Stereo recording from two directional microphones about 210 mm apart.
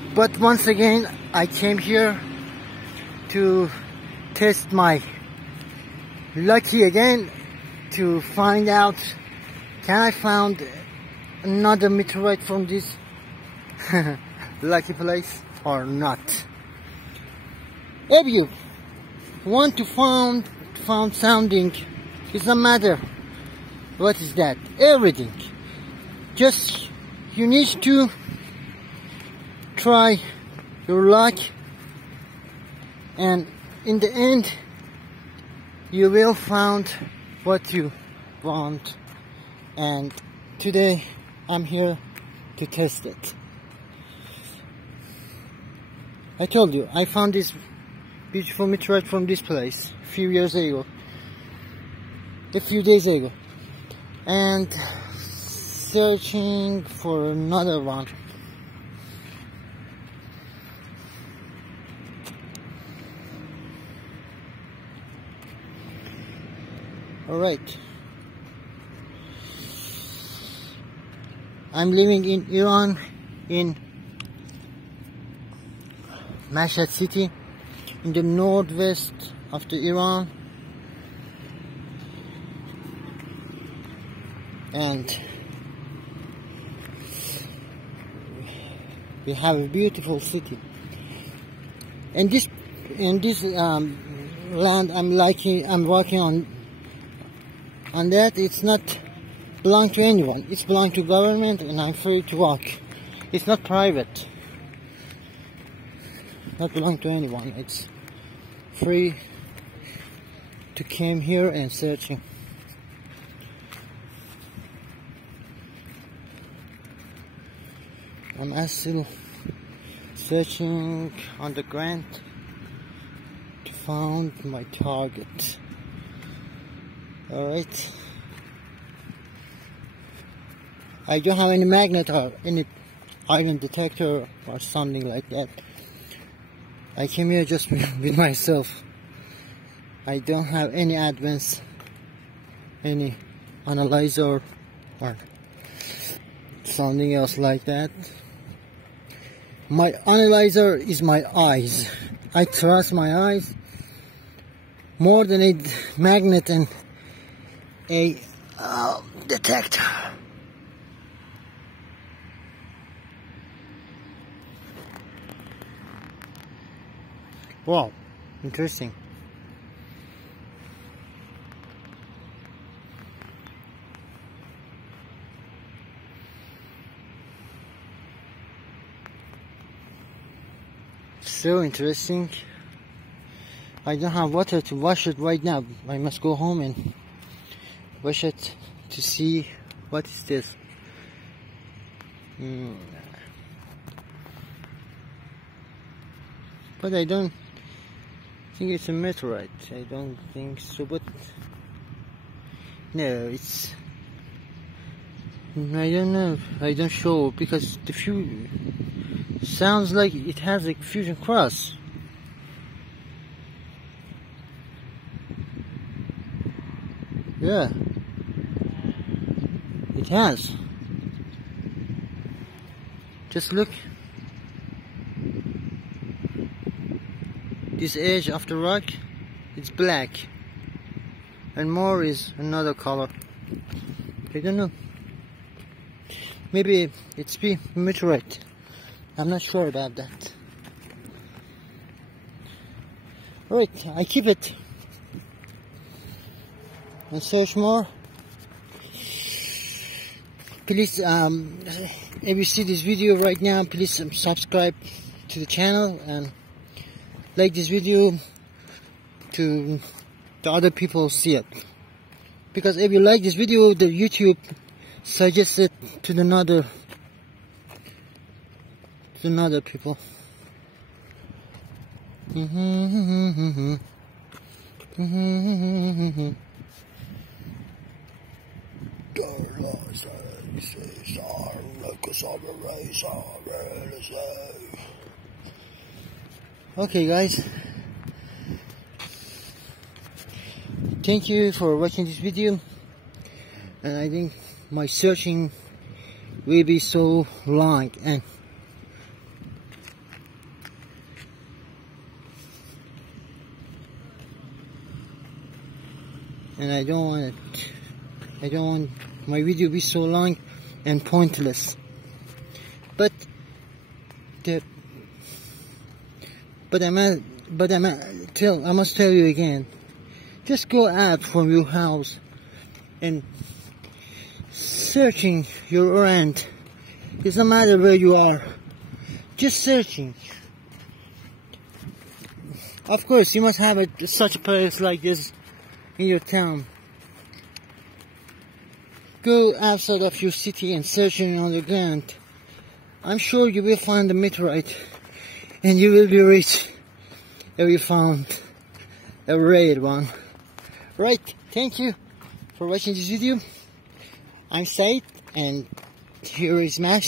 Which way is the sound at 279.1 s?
50° right (ahead or behind).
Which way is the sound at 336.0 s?
50° right (ahead or behind).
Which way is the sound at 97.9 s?
40° right (ahead or behind).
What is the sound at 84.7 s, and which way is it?
A man's voice, 30° right (ahead or behind).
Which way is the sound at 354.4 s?
35° right (ahead or behind).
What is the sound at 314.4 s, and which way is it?
Speech, 50° right (ahead or behind).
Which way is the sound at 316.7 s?
55° right (ahead or behind).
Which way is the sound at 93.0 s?
30° right (ahead or behind).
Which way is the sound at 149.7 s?
40° right (ahead or behind).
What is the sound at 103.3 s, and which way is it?
Speech, 10° right (ahead or behind).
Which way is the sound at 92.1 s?
40° right (ahead or behind).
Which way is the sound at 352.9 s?
50° right (ahead or behind).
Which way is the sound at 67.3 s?
25° right (ahead or behind).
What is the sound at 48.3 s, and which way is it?
Speech, 15° right (ahead or behind).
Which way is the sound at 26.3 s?
25° right (ahead or behind).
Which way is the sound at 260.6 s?
55° right (ahead or behind).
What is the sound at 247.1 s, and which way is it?
Speech, 30° right (ahead or behind).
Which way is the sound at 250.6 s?
45° right (ahead or behind).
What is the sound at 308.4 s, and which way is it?
Speech, 55° right (ahead or behind).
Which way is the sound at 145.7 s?
45° right (ahead or behind).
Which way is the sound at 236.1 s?
30° right (ahead or behind).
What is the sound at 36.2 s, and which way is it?
Speech, 15° right (ahead or behind).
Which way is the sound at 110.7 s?
40° right (ahead or behind).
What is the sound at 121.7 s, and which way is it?
Speech, 10° right (ahead or behind).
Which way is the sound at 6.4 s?
10° right (ahead or behind).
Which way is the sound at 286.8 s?
40° right (ahead or behind).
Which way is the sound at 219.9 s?
30° right (ahead or behind).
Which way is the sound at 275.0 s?
45° right (ahead or behind).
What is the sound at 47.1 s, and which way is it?
Speech, 15° right (ahead or behind).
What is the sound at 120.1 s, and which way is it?
Speech, 35° right (ahead or behind).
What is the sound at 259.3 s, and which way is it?
Speech, 50° right (ahead or behind).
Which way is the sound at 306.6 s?
55° right (ahead or behind).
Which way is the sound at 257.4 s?
50° right (ahead or behind).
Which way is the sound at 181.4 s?
15° right (ahead or behind).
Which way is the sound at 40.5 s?
35° right (ahead or behind).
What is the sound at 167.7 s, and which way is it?
Speech, 15° right (ahead or behind).